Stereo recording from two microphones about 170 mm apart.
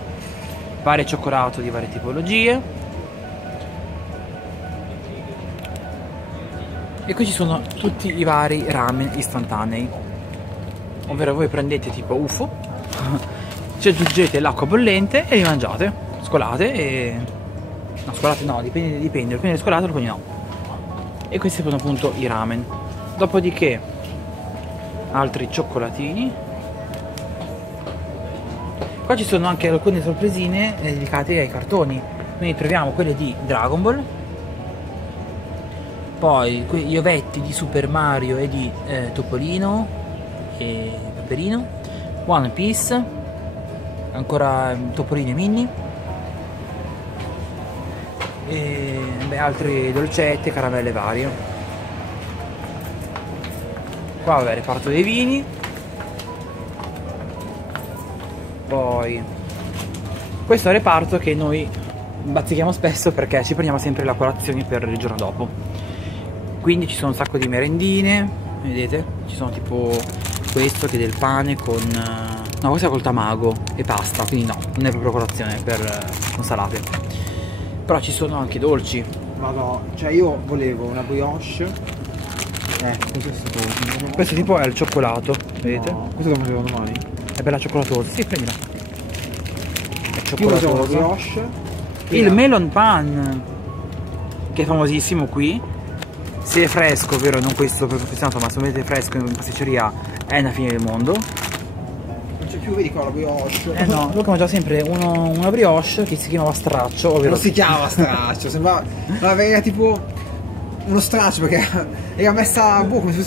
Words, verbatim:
Varie cioccolato di varie tipologie. E qui ci sono tutti i vari ramen istantanei, ovvero voi prendete tipo U F O, ci aggiungete l'acqua bollente e li mangiate, scolate e... no, scolate no, dipende, dipende, alcuni scolate, alcuni no. E questi sono appunto i ramen. Dopodiché altri cioccolatini. Qua ci sono anche alcune sorpresine dedicate ai cartoni, quindi troviamo quelle di Dragon Ball, poi gli ovetti di Super Mario e di eh, Topolino e Paperino, One Piece, ancora Topolino e Minnie, e beh, altri dolcetti, caramelle varie. Qua vabbè, reparto dei vini, poi questo è il reparto che noi bazzichiamo spesso perché ci prendiamo sempre le colazioni per il giorno dopo, quindi ci sono un sacco di merendine, vedete? Ci sono tipo questo che è del pane con... no, questo è col tamago e pasta, quindi no, non è proprio colazione, è per con salate. Però ci sono anche dolci. Vado, cioè io volevo una brioche. Eh, questo, questo tipo è al cioccolato, vedete? No, questo lo facevo domani. È bella cioccolatosa, sì, prendila. È cioccolatosa. Brioche. Il melon pan, che è famosissimo qui. Se è fresco, vero, non questo per confezionato, ma se lo vedete fresco in pasticceria è una fine del mondo. Non c'è più, vedi qua la brioche. Eh no, Luca mangiava sempre uno, una brioche che si chiamava straccio, ovvero... Non si chiamava straccio, sembrava, sembrava tipo uno straccio perché era messa a buco come se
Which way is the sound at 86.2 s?
55° right (ahead or behind).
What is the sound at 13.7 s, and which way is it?
Speech, 5° left (ahead or behind).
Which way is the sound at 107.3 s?
55° left (ahead or behind).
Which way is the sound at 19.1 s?
10° left (ahead or behind).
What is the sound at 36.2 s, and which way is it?
Speech, 30° left (ahead or behind).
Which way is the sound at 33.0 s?
20° left (ahead or behind).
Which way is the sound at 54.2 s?
5° left (ahead or behind).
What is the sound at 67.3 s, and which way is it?
Speech, 20° left (ahead or behind).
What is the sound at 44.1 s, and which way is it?
Speech, 25° left (ahead or behind).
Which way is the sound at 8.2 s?
20° left (ahead or behind).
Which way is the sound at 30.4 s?
15° right (ahead or behind).